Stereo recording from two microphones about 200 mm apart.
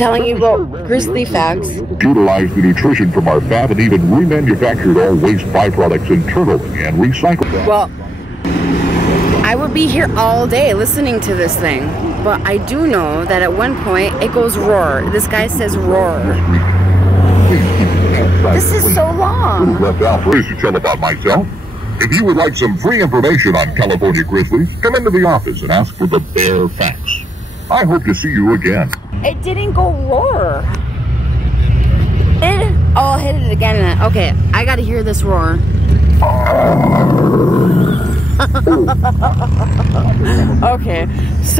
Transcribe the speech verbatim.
telling you about grisly facts. Utilize the nutrition from our fat and even remanufactured all waste byproducts internally and recycle them. Well, I would be here all day listening to this thing, but I do know that at one point it goes roar. This guy says roar. This is so long. Please to tell about myself. If you would like some free information on California grizzlies, come into the office and ask for the bare facts. I hope to see you again. It didn't go roar. It, oh, I'll hit it again. Okay, I gotta hear this roar. Okay, so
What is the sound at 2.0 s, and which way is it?
Speech, centre (ahead or behind).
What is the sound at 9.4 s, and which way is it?
Speech, 10° left (ahead or behind).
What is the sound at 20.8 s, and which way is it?
Speech, 20° right (ahead or behind).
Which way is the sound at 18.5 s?
15° left (ahead or behind).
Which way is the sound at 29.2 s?
35° left (ahead or behind).